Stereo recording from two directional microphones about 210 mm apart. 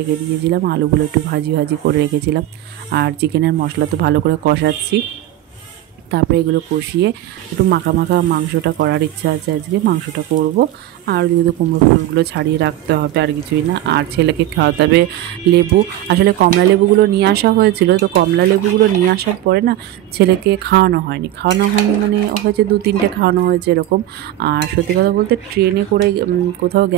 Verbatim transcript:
রেখে দিয়েছিলাম, আলুগুলো একটু ভাজি ভাজি করে রেখেছিলাম। আর চিকেনের মশলা তো ভালো করে কষাচ্ছি। তারপরে এগুলো কষিয়ে একটু মাখা মাখা মাংসটা করার ইচ্ছা আছে, আজকে মাংসটা করব। আর যদি কুমড়ো ফুলগুলো ছাড়িয়ে রাখতে হবে, আর কিছুই না। আর ছেলেকে খাওয়াতে হবে লেবু। আসলে কমলা লেবুগুলো নিয়ে আসা হয়েছিল, তো কমলা লেবুগুলো নিয়ে আসার পরে না ছেলেকে খাওয়ানো হয়নি খাওয়ানো হয়নি মানে হয়েছে দু তিনটে খাওয়ানো হয়েছে এরকম। আর সত্যি কথা বলতে ট্রেনে করে কোথাও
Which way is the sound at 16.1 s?
50° right (ahead or behind).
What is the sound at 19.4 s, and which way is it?
Speech, 50° right (ahead or behind).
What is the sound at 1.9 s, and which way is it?
Speech, 55° right (ahead or behind).